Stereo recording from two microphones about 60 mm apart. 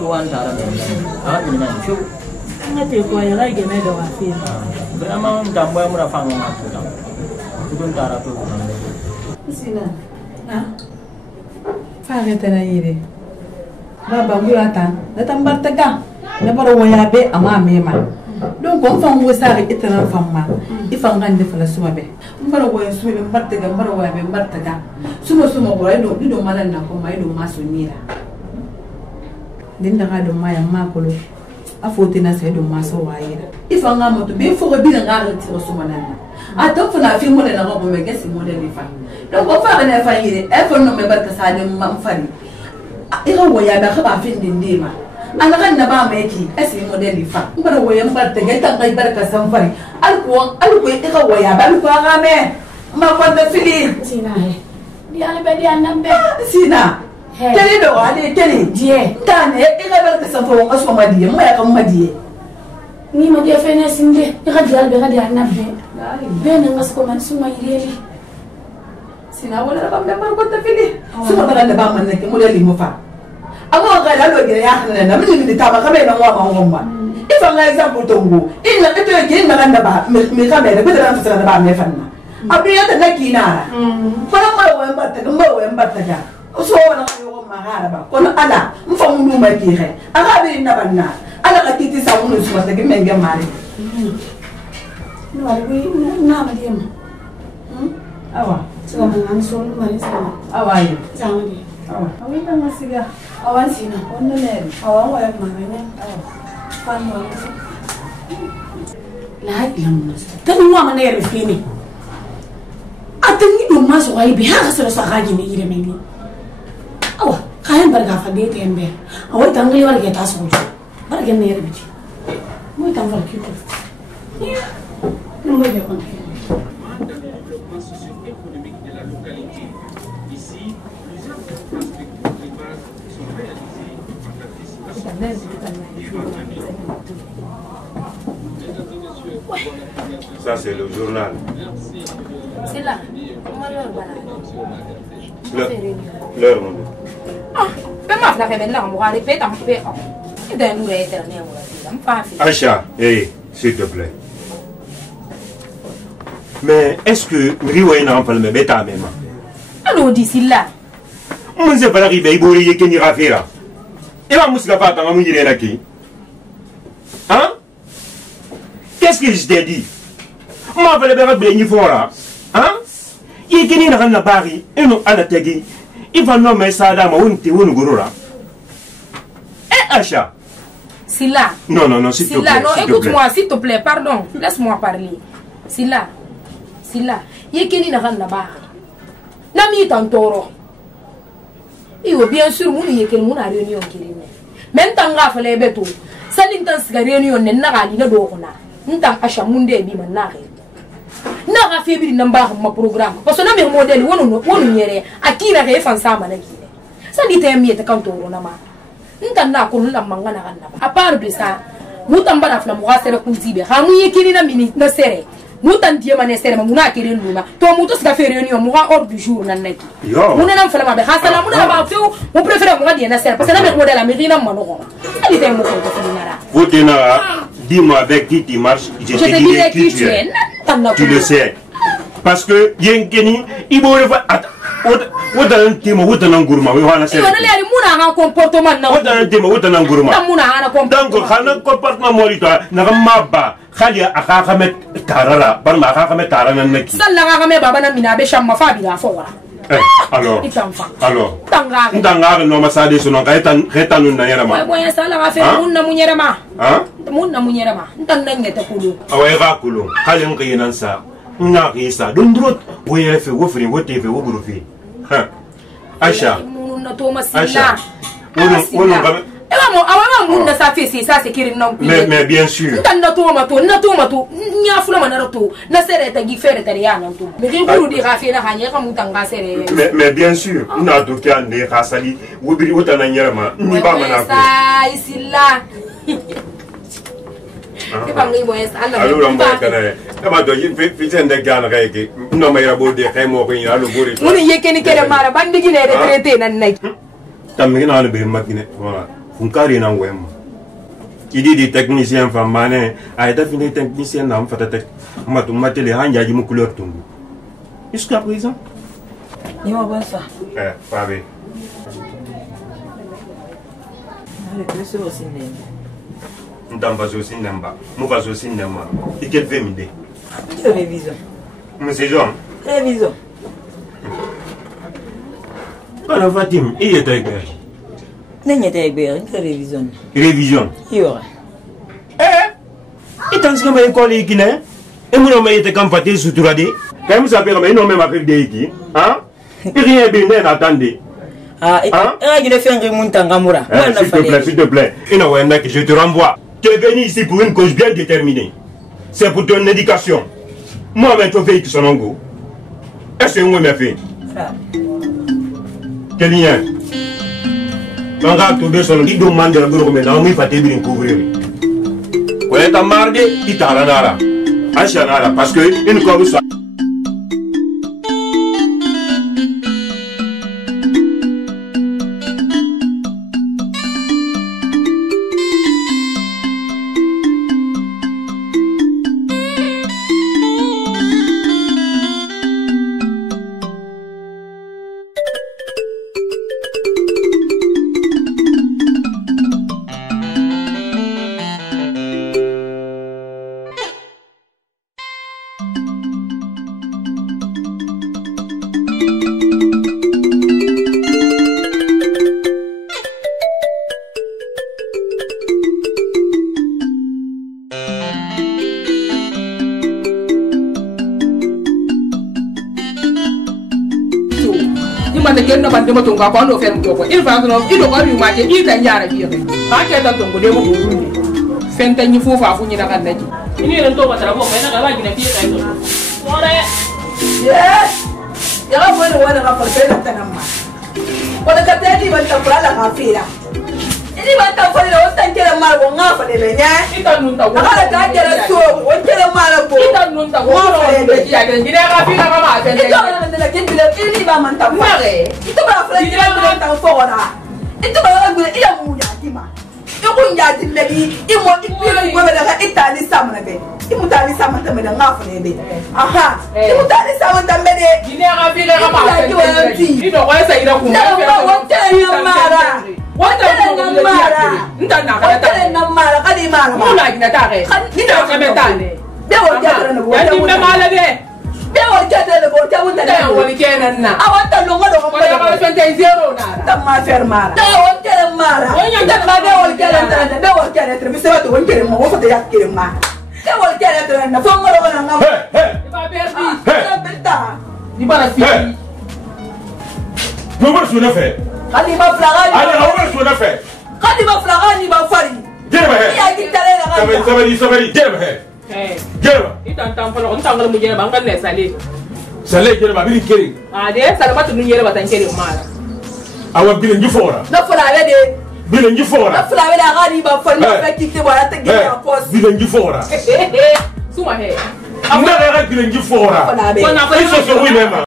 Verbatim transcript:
Tuan cara alat dengan cu. Nggak terkuai lagi nih dong asin. Beramang jambal murah fangong aku dong. Tudun cara tuh. Bismillah. Nah, faham tera ini. Baba mulata, datang bertega. Never waya be ama mema. Don't go from Westari Italian Fama. If I'm going to fall asleep, Marawa swimming Bartega, Marawa, and Bartega. Sumo Sumo, I don't do Malana for my do Masonira. Then the Rado Maya Macolo, a fortina said to Maso Wire. If I'm going to be for a bit of garlic or someone. I talk for a few more than a robber, I guess more than if I don't go far and if I eat it, ever no me better side of Mamfani. I don't way I have in Dima. Ana kan na ba meki esi modeli fa ngara woyam barta geta kai barka sanfari alko alko ika woya ba alko ngame ma kwanda fili sina he di ale be di anambe sina tele do ale tele die tane ika barka sanfari aso madiye ma ya kam madiye ni ma de fene sinde ika di albe ga di anambe be na ngasko man suma yiri sina wala ba ba kwanda fili suma ba da ba man ne modeli mo fa Amo ga la lo ge ya na na mi ni ta ba ka be na wa ma ngomba ifa nga example tongo ina eto ge na na ba mi ka be na be na fa na ba me fa na abi ya ta na ki na fa ma wa mba ta mba wa mba ta ga so na yo ma ha ba ko na ala mfa mu ma ki he aga be na ba na ala ka titi sa mu su ma ta ge me ge mari no ala wi na ma di ma awa so ma ngan so mari sa awa yi sa ma di awa awi ta masiga awan sina ono ne awan wa mangane aw pan wa la ilam tan wa mane refini atangi do maso ay bi ha sala sa gaji ne ire meni aw kayan barga fa de tembe aw tangali wal ge taso barga ne ire biti mo tan wal ki ko no mo de kon Ça c'est le journal. C'est là. L'heure. Ah, mais ma fille est là, on va répéter en fait. Et d'un nous éternel, on va dire. Acha, hey, s'il te plaît. Mais est-ce que Riwa n'a pas le même état même? Alors d'ici là. On ne sait pas arriver, il faut y aller à faire. Et ma mousse n'a pas tant à mouiller là qui. Hein? Qu'est-ce que je t'ai dit? Ma fille est bien fort. Hein? Il y a une barri et nous à la tégui. Il va nommer ça dans mon thé ou nous gourou. Eh, Acha? Silla. Non, non, non, s'il te plaît. Silla, non, écoute-moi, s'il te plaît, pardon. Laisse-moi parler. Silla. Silla. Il y a une barri. Nami est en taureau. Et bien sûr, il y a une réunion qui est même tant que les bétos. Ça l'intense réunion n'est pas de l'orna. Nous t'en achetons mon débit maintenant. N'a fait bien n'importe mon programme. Parce que notre modèle, on nous on nous irait à qui la référence ça m'a dit. Ça dit t'es mieux quand on a mal. Nous t'en a connu la manga na à part de ça, nous t'en bas la flamme rase le couzibe. Ramouille qui n'a mis ne serré. Nous t'en disons mané serré, mais nous n'a qu'à rien. Toi, nous tous fait réunion, nous hors du jour n'a n'est. Nous n'avons fait la même chose. Nous n'avons fait ou nous préférons moi dire na serré parce que notre modèle américain n'a pas. Ça dit t'es mon compte final. Vous tenez dis-moi avec qui tu marches, je te dirai qui tu es. Tu le sais. Parce que Yenkeni, il faut faire. Où dans un thème, où dans un gourmand, où dans un comportement, où dans un thème, où dans un gourmand. Donc, un comportement moritoire, n'a pas Khalia Akamet Tarala, Barma Akamet Tarana Neki. Salakame Babana Minabe Shamafabia for. Alors, alors, Tanga no Masade sono Retan Retanun Nayama. Why Salama Muna Munierama? Hein? Muna Munierama, Tangeta Kulu. Away Kulu, Kalim Kayansa, Narisa, don't drop, we have a woofing, whatever, Aisha munna to masilla wono wono Ela mo awa munna sa fesi sa sekiri non mais mais bien sûr nda to ma to na to ma to nya fula mana to na sere ta gi fere ta ya non to mais din kuru di rafi na hanya ka mutanga sere mais mais bien sûr na to kya ne khasali wobiri utana nyerama ni ba mana ko sa isilla ke bangi boys Allah alors mo kana kama do yin fitende gana kayke no mayra bode kay mo ko ina lo bori mun yekeni kere mara bandi gine retraité nan nay tammi na le be makine voilà Unkari na wema. Kidi di technicien famane, a été fini technicien na mfata tek. Matu matele hanja ji mu couleur tumbu. Jusqu'à présent. Ni wa bonsa. Eh, pabe. Ale preso aussi nem. Ndamba zo sinamba. Mu va zo sinamba. E quel fait m'ide? Révision. Monsieur Jean. Révision. Kana Fatim, il est avec Nanya ta ebe révision. Révision. Yora. Eh. Et tant que ma école est guinéen, et mon mari était campaté suturade. Quand vous savez mais non même avec des qui, hein? Rien bien attendez. Ah, et ah, il a fait un remontant Gamora. S'il te plaît, s'il te plaît. Et non, que je te renvoie. Tu es venu ici pour une cause bien déterminée. C'est pour ton éducation. Moi, mais tu fais qui sont en go. Est-ce que moi m'a fait? Quel lien? Quand tu as besoin de demander à l'euro, mais non, il faut te bien couvrir. Quand tu as marre, il t'a renara. Achanara, parce que une comme ça. Il va non il doit lui marquer il t'a niara bien pas que dans ton côté vous vous fait un niveau fa fu ni na kan naji ini ren to batara bo mais na ga gina fiye kai to ore yes ya ga bo ni wala ga farfe na tanamma wala ka tadi ban ta fara la kafira ini ban ta fara o tan kera mar bo nga fa de nya ita nun ta wo ala ta kera so o kera mar bo ita nun ta wo ro de ya ga gina ga fira ga ma ta ita na de la kin bila ini ba man ta fare ita ba fara ita ta fora ita ba ga iya mu ya dima iko ya dimedi imo ipiro go be daga ita ni samana be imo ta ni samana ta me da nga fa de be aha imo ta ni samana ta me de gina ga fira ga ma ta ita ko sa ira ku ma ta ya mara Wanda namara ndana kata namara kadi mara mula gina tare ni na kametane be wo jadara no ya ni mala be be wo jadara bo ta wunda na woni kenan na awanta no ngodo ko ba ba twenty zero na tamma fermara da wo jadara mara wonya da ba be wo jadara da be wo jadara tre bi se wato won kere mo wo fata yakire ma be wo jadara na fo ngoro na ngam he ba berdi ba berta di bara fi no mo su na fe Kali ma flagani. Allez, on va sur la fête. Kali ma flagani ma fari. Jeba he. Ya kitale la. Sabari sabari sabari jeba he. Eh. Jeba. Itan tam falo on tangal mu jeba bangan ne sale. Sale jeba bi kiri. Ah de sale matu nu jeba tan kiri mala. Awa bi ngi fora. Na fora le de. Bi ngi fora. Na fora le agani ba fari ba kitte ba ta gina pos. Bi ngi fora. Suma he. Amna le ga bi ngi fora. Ko na ko so so wi mema.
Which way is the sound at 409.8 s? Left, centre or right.
Centre.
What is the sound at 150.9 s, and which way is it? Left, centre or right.
A woman's voice, right.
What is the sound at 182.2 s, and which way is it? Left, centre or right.
Speech, centre.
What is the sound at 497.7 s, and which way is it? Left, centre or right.
A man's voice, centre.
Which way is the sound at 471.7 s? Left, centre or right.
Centre.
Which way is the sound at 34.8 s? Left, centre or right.
Centre.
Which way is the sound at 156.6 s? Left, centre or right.
Centre.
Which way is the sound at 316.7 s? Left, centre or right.
Centre.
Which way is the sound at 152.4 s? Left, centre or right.
Centre.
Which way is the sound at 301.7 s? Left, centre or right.
Centre.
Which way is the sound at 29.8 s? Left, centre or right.
Centre.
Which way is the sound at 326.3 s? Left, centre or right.
Left.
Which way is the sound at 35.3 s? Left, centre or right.
Centre.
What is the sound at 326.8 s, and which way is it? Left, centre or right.
A man's voice, left.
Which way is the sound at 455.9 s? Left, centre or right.
Centre.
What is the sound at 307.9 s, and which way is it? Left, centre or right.
A man's voice, centre.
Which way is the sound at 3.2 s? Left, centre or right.
Centre.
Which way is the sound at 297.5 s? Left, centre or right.
Centre.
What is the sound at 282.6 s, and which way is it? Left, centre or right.
Speech, centre.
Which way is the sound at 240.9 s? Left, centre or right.
Centre.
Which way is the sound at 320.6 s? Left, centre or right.
Centre.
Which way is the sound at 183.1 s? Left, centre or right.
Centre.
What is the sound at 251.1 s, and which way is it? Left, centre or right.
A woman's voice, centre.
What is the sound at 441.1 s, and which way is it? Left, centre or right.
Speech, centre.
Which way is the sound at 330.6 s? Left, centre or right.
Centre.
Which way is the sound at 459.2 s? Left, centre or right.
Centre.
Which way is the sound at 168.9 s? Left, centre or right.
Centre.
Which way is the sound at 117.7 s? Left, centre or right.
Centre.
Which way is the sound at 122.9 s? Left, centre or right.
Centre.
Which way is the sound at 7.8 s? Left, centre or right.
Left.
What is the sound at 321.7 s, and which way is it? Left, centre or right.
A man's voice, centre.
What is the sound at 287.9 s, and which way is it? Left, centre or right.
Speech, centre.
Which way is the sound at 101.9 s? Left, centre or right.
Centre.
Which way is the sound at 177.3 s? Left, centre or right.
Centre.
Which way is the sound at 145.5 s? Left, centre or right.
Centre.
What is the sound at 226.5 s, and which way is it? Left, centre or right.
A man's voice, centre.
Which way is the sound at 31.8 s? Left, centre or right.
Centre.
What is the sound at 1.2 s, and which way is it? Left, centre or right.
Speech, left.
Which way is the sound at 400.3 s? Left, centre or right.
Centre.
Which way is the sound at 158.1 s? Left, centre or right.
Centre.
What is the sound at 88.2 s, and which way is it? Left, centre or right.
A woman's voice, centre.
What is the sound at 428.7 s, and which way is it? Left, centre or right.
Speech, centre.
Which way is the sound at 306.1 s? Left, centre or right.
Centre.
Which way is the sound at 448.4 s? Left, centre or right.
Centre.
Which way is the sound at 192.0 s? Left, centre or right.
Centre.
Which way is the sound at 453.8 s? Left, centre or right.
Centre.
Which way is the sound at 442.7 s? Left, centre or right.
Centre.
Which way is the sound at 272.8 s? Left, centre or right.
Centre.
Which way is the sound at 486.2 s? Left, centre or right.
Centre.